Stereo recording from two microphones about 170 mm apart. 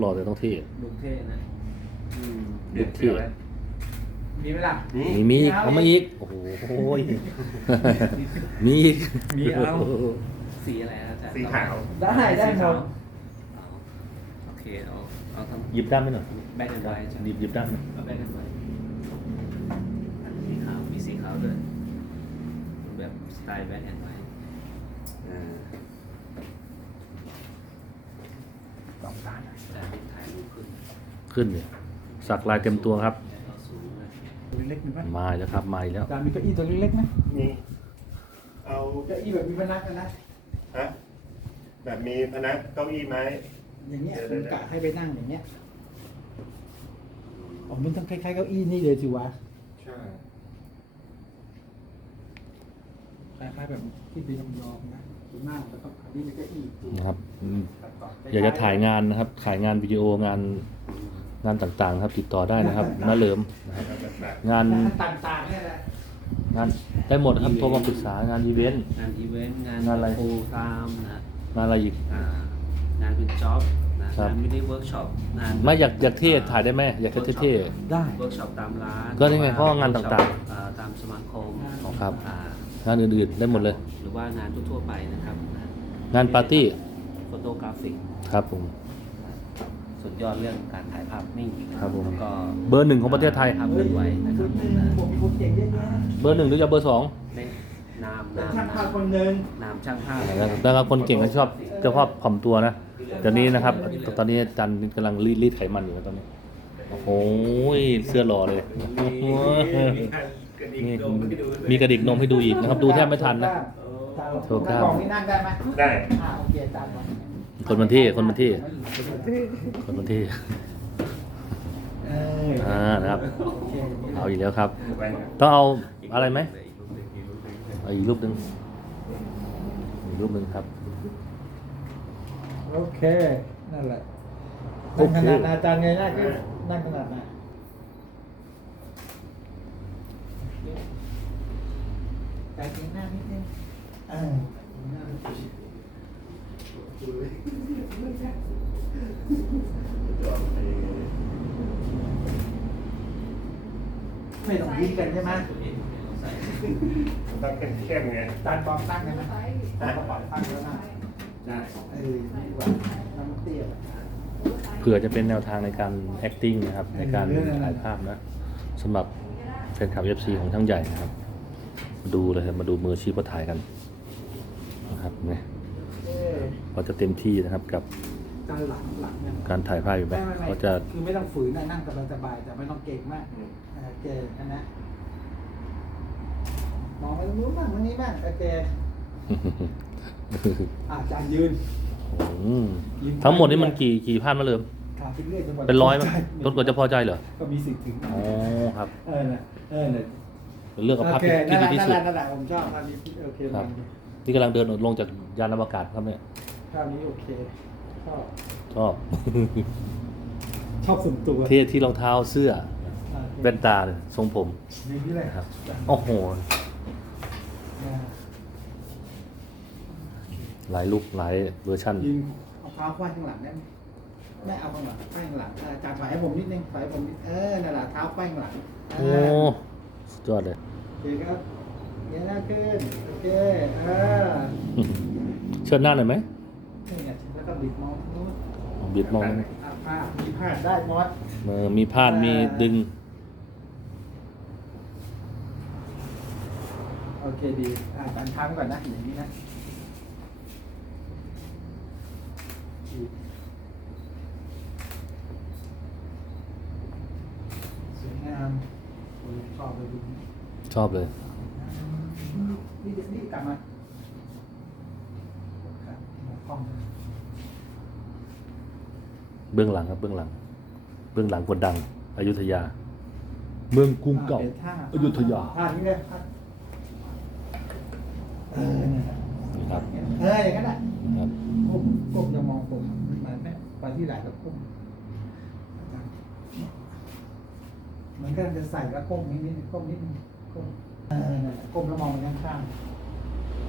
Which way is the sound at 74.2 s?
30° left (ahead or behind).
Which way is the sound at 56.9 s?
35° left (ahead or behind).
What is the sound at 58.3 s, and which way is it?
Speech, 40° left (ahead or behind).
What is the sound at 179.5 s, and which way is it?
Speech, 10° left (ahead or behind).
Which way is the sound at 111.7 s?
40° left (ahead or behind).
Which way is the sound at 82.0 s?
20° left (ahead or behind).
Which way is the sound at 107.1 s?
40° left (ahead or behind).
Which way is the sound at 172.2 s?
10° left (ahead or behind).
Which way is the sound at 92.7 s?
20° left (ahead or behind).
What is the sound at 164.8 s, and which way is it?
Speech, 5° right (ahead or behind).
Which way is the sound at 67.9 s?
25° left (ahead or behind).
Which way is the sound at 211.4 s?
30° left (ahead or behind).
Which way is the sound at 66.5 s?
30° left (ahead or behind).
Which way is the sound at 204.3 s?
30° left (ahead or behind).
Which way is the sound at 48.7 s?
30° left (ahead or behind).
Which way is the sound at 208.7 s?
30° left (ahead or behind).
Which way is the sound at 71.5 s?
30° left (ahead or behind).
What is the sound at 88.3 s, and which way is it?
Speech, 25° left (ahead or behind).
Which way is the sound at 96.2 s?
25° left (ahead or behind).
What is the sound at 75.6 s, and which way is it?
Speech, 25° left (ahead or behind).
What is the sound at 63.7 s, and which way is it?
Speech, 20° left (ahead or behind).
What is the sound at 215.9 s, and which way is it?
Speech, 10° left (ahead or behind).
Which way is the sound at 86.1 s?
25° left (ahead or behind).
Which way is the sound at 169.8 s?
10° left (ahead or behind).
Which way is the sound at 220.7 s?
20° left (ahead or behind).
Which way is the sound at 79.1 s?
25° left (ahead or behind).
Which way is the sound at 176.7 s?
15° left (ahead or behind).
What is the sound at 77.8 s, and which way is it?
Speech, centre (ahead or behind).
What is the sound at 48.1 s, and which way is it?
Speech, 50° left (ahead or behind).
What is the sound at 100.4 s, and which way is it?
A man's voice, 25° left (ahead or behind).